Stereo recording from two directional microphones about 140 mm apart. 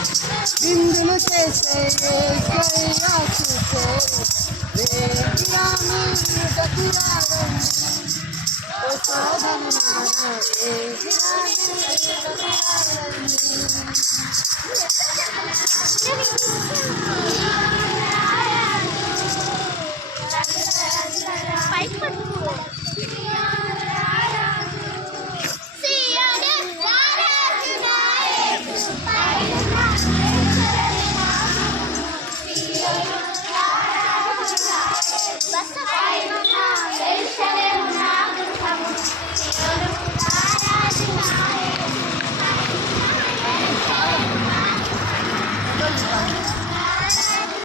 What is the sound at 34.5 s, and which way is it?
Music, 5° left (ahead or behind).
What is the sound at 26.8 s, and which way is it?
Crowd, 45° right (ahead or behind).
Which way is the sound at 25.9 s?
5° right (ahead or behind).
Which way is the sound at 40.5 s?
25° left (ahead or behind).